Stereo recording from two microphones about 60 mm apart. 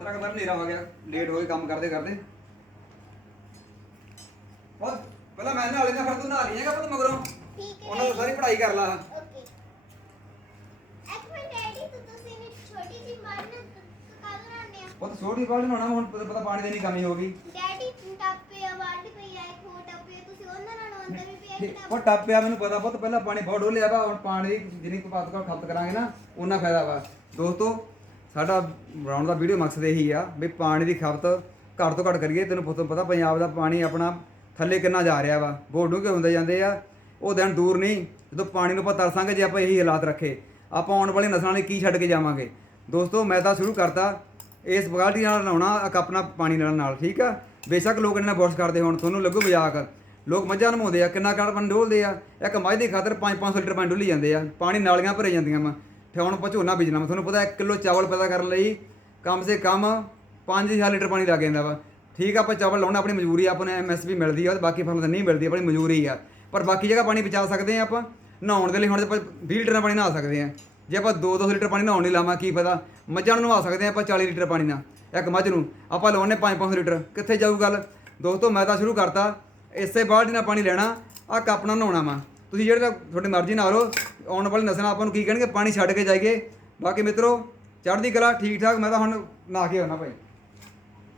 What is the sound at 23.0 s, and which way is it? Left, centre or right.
A man's voice, left.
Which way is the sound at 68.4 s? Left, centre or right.
Left.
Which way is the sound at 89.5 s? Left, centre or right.
Left.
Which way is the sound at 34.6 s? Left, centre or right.
Left.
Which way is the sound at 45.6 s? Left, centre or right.
Left.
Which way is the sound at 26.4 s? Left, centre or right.
Left.